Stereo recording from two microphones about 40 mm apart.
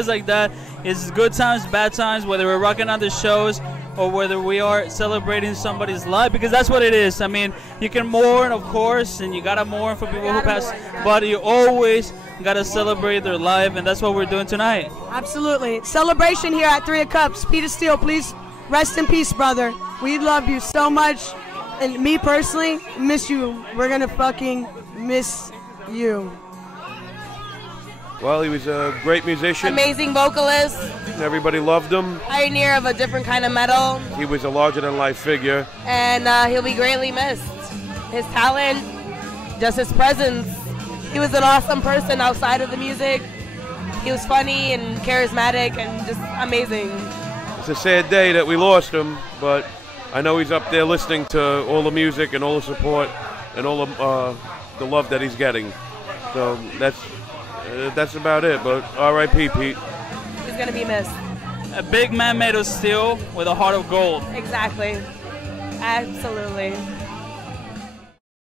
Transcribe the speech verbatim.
like that. It's good times, bad times, whether we're rocking on the shows or whether we are celebrating somebody's life, because that's what it is. I mean, you can mourn, of course, and you gotta mourn for people who pass, but you always gotta celebrate their life, and that's what we're doing tonight. Absolutely. Celebration here at Three of Cups. Peter Steele, please rest in peace, brother. We love you so much, and me personally, miss you. We're gonna fucking miss you. Well, he was a great musician. Amazing vocalist. Everybody loved him. Pioneer of a different kind of metal. He was a larger-than-life figure. And uh, he'll be greatly missed. His talent, just his presence. He was an awesome person outside of the music. He was funny and charismatic and just amazing. It's a sad day that we lost him, but I know he's up there listening to all the music and all the support and all the, uh, the love that he's getting. So that's... Uh, that's about it, but R I P Pete. He's going to be missed. A big man made of steel with a heart of gold. Exactly. Absolutely.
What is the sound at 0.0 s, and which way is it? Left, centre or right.
A man's voice, centre.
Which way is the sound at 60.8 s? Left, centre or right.
Centre.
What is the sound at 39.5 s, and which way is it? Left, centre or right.
Speech, centre.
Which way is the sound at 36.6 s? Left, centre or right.
Centre.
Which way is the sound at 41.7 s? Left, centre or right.
Left.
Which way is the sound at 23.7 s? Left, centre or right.
Centre.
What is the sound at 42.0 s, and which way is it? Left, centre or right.
Speech, centre.